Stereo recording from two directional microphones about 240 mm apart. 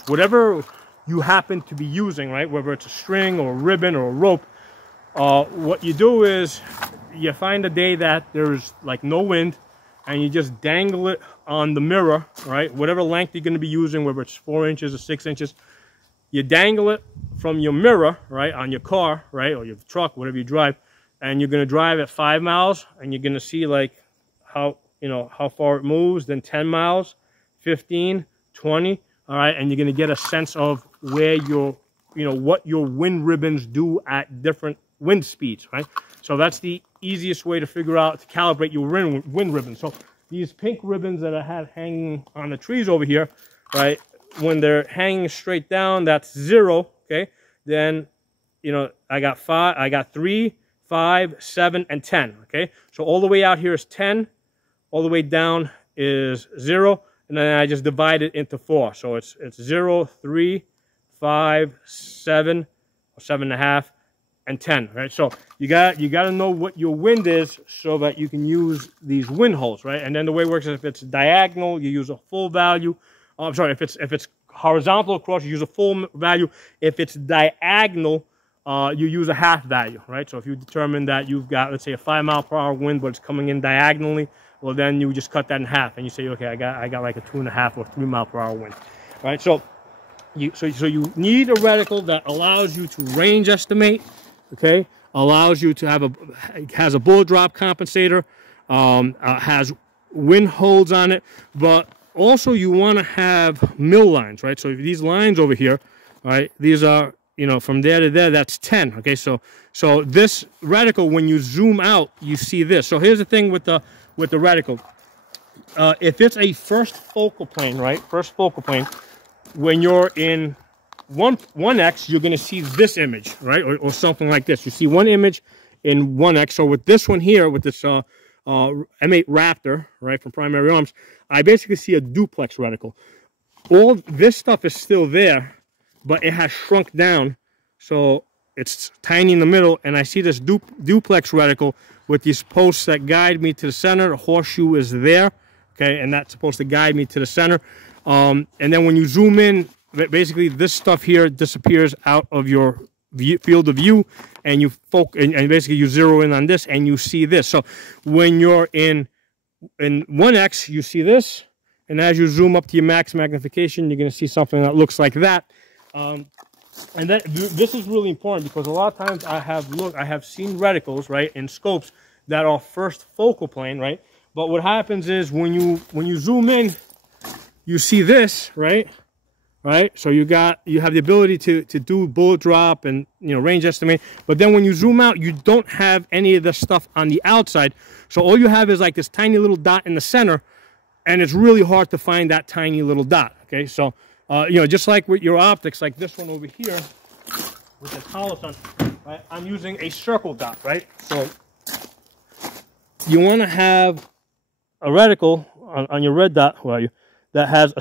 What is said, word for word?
whatever you happen to be using, right? Whether it's a string or a ribbon or a rope, uh, what you do is you find a day that there's like no wind, and you just dangle it on the mirror, right? Whatever length you're going to be using, whether it's four inches or six inches, you dangle it from your mirror, right, on your car, right, or your truck, whatever you drive, and you're going to drive at five miles, and you're going to see like how, you know, how far it moves, then ten miles, fifteen, twenty, all right, and you're going to get a sense of where your, you know, what your wind ribbons do at different wind speeds, right? So that's the easiest way to figure out, to calibrate your wind, wind ribbons. So these pink ribbons that I have hanging on the trees over here, right, when they're hanging straight down, that's zero, okay? Then, you know, I got five, I got three, five, seven, and ten, okay? So all the way out here is ten, all the way down is zero, and then I just divide it into four. So it's it's zero, three, five, seven, or seven and a half, and ten, right? So you got you got to know what your wind is so that you can use these wind holes, right? And then the way it works is if it's diagonal, you use a full value. Oh, I'm sorry, if it's if it's horizontal across, you use a full value. If it's diagonal, uh, you use a half value, right? So if you determine that you've got, let's say, a five mile per hour wind, but it's coming in diagonally, well, then you just cut that in half, and you say, okay, I got I got like a two and a half or three mile per hour wind, right? So you so so you need a reticle that allows you to range estimate. Okay, allows you to have a, has a bullet drop compensator, um, uh, has wind holds on it, but also you want to have mill lines, right? So these lines over here, all right, these are, you know, from there to there, that's ten, okay? So so this reticle, when you zoom out, you see this. So here's the thing with the, with the reticle. Uh, if it's a first focal plane, right, first focal plane, when you're in One, one X, you're going to see this image, right? Or, or something like this. You see one image in one X. So with this one here, with this uh, uh, M eight Raptor, right, from Primary Arms, I basically see a duplex reticle. All this stuff is still there, but it has shrunk down. So it's tiny in the middle, and I see this du duplex reticle with these posts that guide me to the center. The horseshoe is there, okay, and that's supposed to guide me to the center. Um, and then when you zoom in, basically this stuff here disappears out of your view, field of view, and you focus, and, and basically you zero in on this, and you see this. So when you're in in one X, you see this, and as you zoom up to your max magnification, you're going to see something that looks like that. Um, and that this is really important, because a lot of times I have look, I have seen reticles, right, in scopes that are first focal plane, right. But what happens is when you when you zoom in, you see this, right. Right, so you got you have the ability to to do bullet drop and, you know, range estimate, but then when you zoom out, you don't have any of the stuff on the outside. So all you have is like this tiny little dot in the center, and it's really hard to find that tiny little dot. Okay, so uh, you know, just like with your optics, like this one over here with the Holosun, right? I'm using a circle dot, right? So you want to have a reticle on, on your red dot. Who are you? That has a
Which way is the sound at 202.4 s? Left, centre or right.
Centre.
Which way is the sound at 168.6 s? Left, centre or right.
Centre.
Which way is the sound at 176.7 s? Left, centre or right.
Centre.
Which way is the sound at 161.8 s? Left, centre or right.
Right.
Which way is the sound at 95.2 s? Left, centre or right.
Right.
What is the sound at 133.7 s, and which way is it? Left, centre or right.
Speech, right.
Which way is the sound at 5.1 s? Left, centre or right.
Centre.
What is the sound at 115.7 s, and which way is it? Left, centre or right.
Speech, right.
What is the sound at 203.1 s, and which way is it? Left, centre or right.
Speech, right.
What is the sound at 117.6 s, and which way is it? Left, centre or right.
Speech, centre.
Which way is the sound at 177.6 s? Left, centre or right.
Right.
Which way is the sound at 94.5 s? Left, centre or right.
Centre.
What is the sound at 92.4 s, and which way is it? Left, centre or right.
Speech, right.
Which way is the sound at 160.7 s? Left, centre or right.
Right.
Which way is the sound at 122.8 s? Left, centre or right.
Right.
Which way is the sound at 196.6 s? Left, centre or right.
Centre.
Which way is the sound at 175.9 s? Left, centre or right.
Centre.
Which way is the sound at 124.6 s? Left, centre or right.
Centre.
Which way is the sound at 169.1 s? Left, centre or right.
Centre.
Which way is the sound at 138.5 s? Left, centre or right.
Right.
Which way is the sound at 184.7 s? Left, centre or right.
Right.